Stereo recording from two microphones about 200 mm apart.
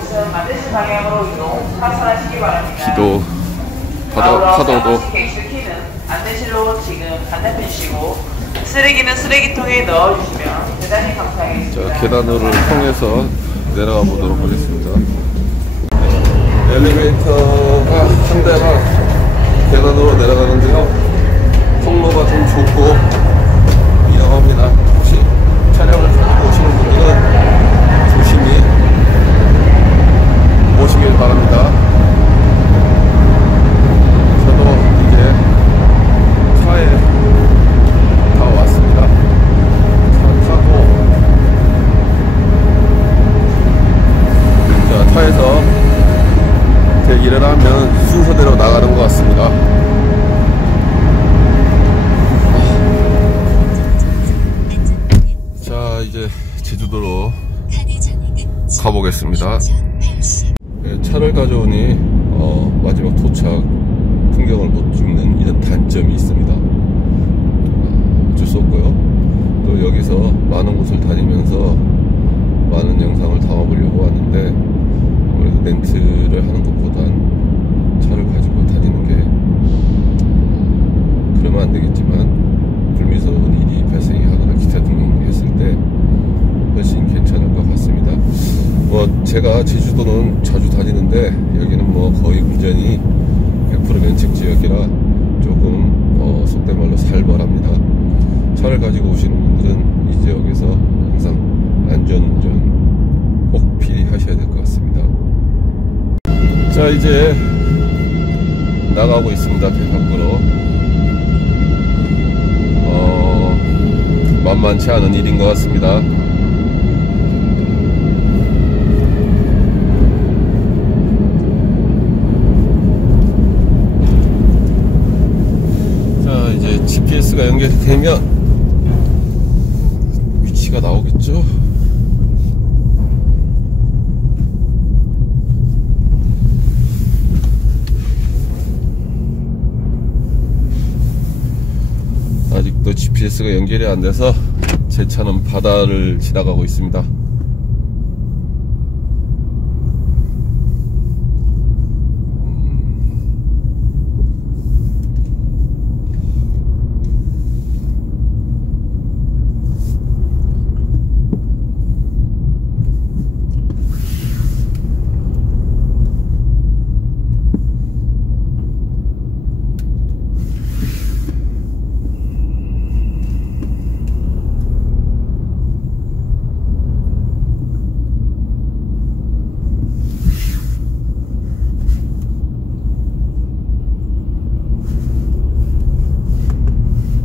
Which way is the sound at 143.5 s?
15° left (ahead or behind).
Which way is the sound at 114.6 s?
15° left (ahead or behind).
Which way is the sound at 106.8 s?
15° left (ahead or behind).